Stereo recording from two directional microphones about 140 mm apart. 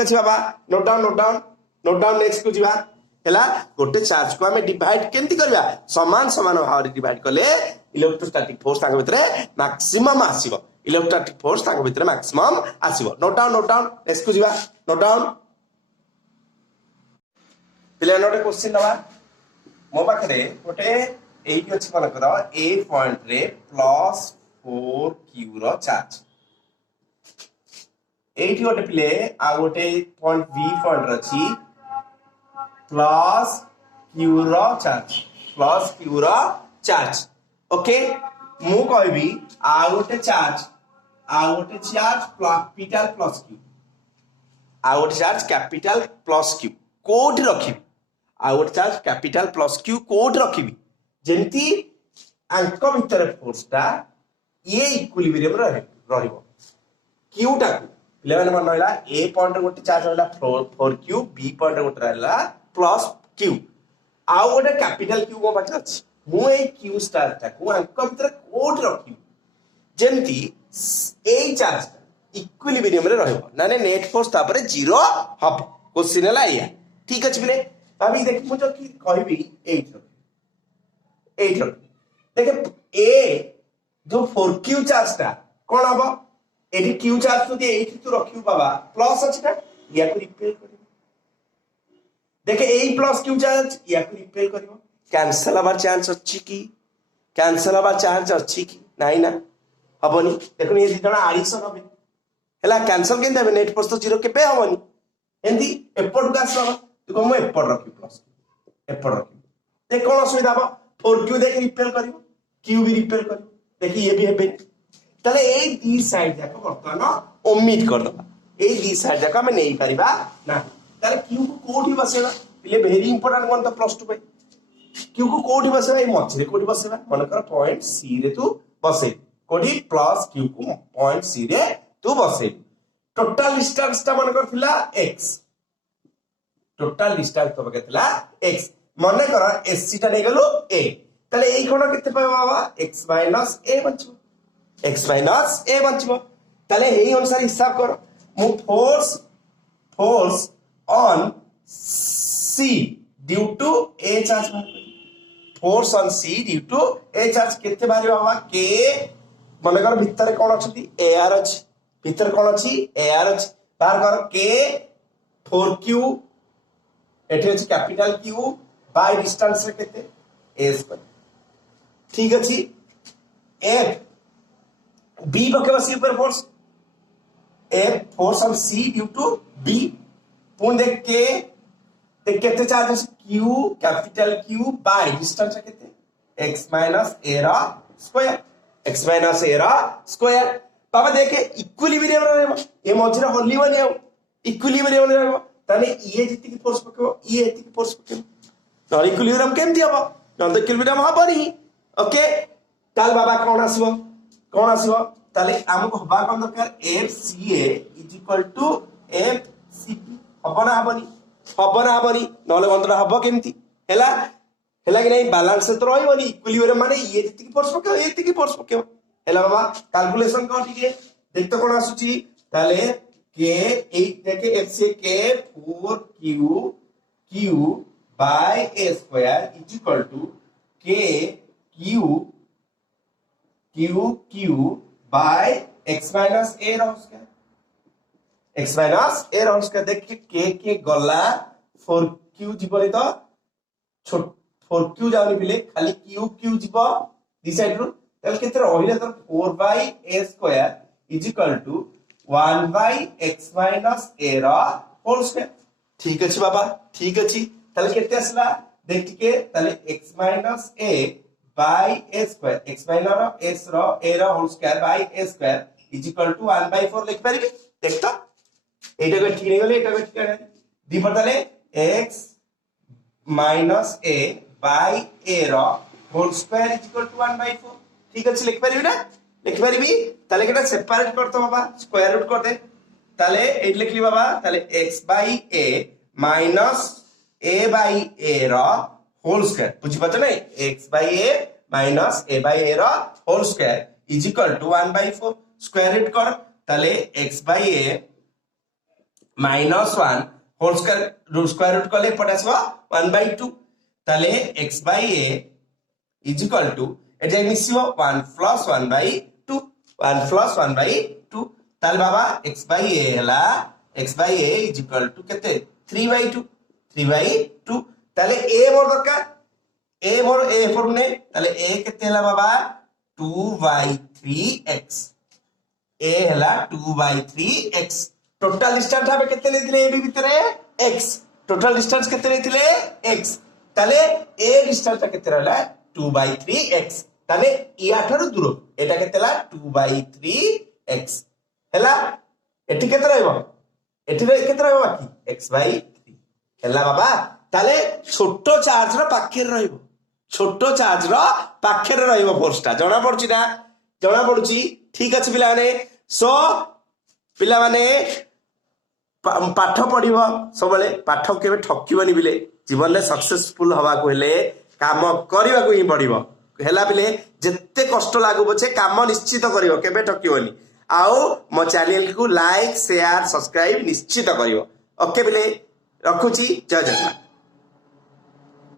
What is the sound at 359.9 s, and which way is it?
A man's voice, 15° left (ahead or behind).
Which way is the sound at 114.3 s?
45° left (ahead or behind).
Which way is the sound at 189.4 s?
25° left (ahead or behind).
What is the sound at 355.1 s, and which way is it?
A man's voice, 45° left (ahead or behind).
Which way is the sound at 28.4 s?
20° left (ahead or behind).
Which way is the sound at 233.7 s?
30° left (ahead or behind).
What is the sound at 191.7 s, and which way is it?
A man's voice, 40° left (ahead or behind).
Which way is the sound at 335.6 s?
40° left (ahead or behind).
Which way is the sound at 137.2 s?
30° left (ahead or behind).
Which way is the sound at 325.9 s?
35° left (ahead or behind).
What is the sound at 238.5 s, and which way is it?
Speech, 20° left (ahead or behind).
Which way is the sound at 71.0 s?
20° left (ahead or behind).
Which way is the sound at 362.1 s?
30° left (ahead or behind).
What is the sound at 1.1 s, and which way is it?
Speech, 35° left (ahead or behind).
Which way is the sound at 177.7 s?
20° left (ahead or behind).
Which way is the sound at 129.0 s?
35° left (ahead or behind).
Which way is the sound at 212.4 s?
45° left (ahead or behind).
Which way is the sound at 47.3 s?
30° left (ahead or behind).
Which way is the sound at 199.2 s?
45° left (ahead or behind).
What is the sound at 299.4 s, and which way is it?
Speech, 30° left (ahead or behind).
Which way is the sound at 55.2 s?
30° left (ahead or behind).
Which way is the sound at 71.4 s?
30° left (ahead or behind).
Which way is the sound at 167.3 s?
25° left (ahead or behind).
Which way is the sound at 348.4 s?
45° left (ahead or behind).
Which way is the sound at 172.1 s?
20° left (ahead or behind).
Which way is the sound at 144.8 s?
30° left (ahead or behind).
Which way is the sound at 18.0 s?
25° left (ahead or behind).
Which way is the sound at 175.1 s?
25° left (ahead or behind).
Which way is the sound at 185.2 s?
30° left (ahead or behind).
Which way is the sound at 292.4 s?
30° left (ahead or behind).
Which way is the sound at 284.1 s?
30° left (ahead or behind).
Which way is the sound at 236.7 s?
30° left (ahead or behind).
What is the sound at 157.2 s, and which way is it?
A man's voice, 20° left (ahead or behind).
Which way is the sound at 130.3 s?
30° left (ahead or behind).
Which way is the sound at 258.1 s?
15° left (ahead or behind).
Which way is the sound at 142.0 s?
20° left (ahead or behind).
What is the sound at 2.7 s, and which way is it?
Speech, 40° left (ahead or behind).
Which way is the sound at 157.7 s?
35° left (ahead or behind).